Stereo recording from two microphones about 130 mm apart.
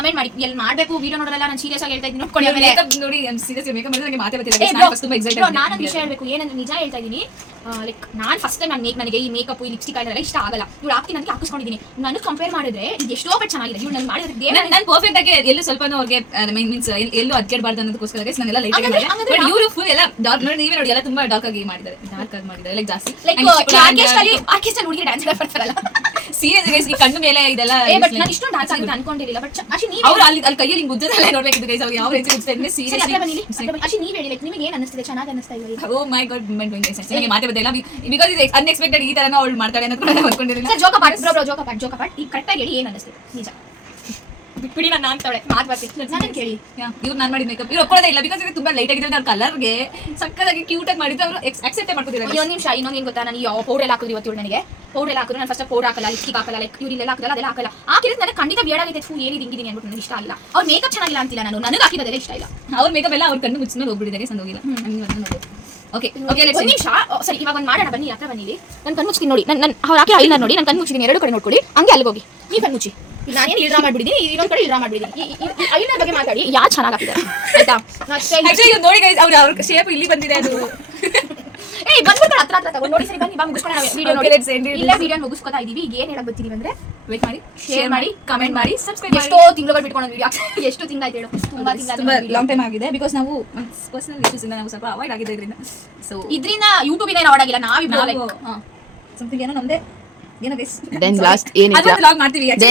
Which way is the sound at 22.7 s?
20° left (ahead or behind).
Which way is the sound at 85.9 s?
15° right (ahead or behind).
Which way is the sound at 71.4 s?
30° left (ahead or behind).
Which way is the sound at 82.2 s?
Centre (ahead or behind).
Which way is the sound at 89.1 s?
15° right (ahead or behind).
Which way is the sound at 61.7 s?
Centre (ahead or behind).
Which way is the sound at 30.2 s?
15° left (ahead or behind).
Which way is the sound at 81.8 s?
5° left (ahead or behind).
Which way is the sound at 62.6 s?
15° left (ahead or behind).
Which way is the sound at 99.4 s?
20° left (ahead or behind).